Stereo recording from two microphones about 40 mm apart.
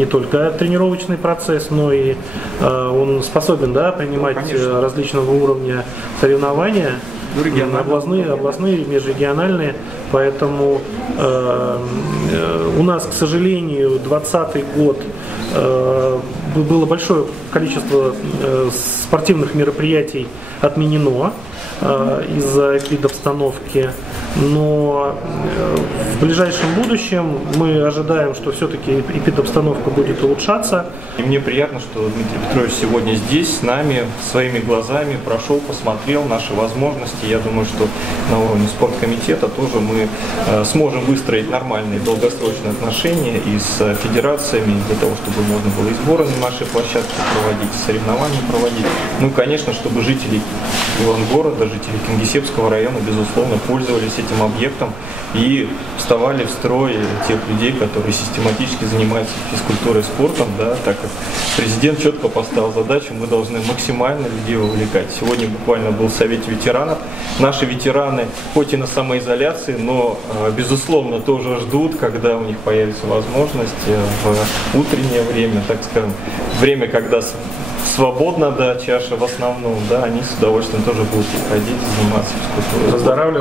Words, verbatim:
Не только тренировочный процесс, но и э, он способен, да, принимать ну, различного уровня соревнования, ну, областные, областные, межрегиональные. Поэтому э, у нас, к сожалению, двадцатый год э, было большое количество э, спортивных мероприятий отменено э, из-за эпидобстановки. Но в ближайшем будущем мы ожидаем, что все-таки эпидобстановка будет улучшаться. И мне приятно, что Дмитрий Петрович сегодня здесь с нами, своими глазами прошел, посмотрел наши возможности. Я думаю, что на уровне спорткомитета тоже мы сможем выстроить нормальные долгосрочные отношения и с федерациями, для того, чтобы можно было и сборы на нашей площадке проводить, и соревнования проводить. Ну и, конечно, чтобы жители Ивангорода, жители Кингисеппского района, безусловно, пользовались этим объектом и вставали в строй тех людей, которые систематически занимаются физкультурой и спортом, да, так как президент четко поставил задачу, мы должны максимально людей вовлекать. Сегодня буквально был совет ветеранов. Наши ветераны, хоть и на самоизоляции, но, безусловно, тоже ждут, когда у них появится возможность в утреннее время, так скажем, время, когда свободно, да, чаша в основном, да, они с удовольствием тоже будут приходить, заниматься физкультурой.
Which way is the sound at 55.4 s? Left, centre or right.
Right.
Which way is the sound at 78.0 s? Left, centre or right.
Right.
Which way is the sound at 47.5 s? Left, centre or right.
Right.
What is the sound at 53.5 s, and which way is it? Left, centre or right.
Speech, right.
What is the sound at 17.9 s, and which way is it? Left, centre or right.
Speech, right.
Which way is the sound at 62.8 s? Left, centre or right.
Right.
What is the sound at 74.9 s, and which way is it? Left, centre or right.
A man's voice, right.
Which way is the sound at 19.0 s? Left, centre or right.
Right.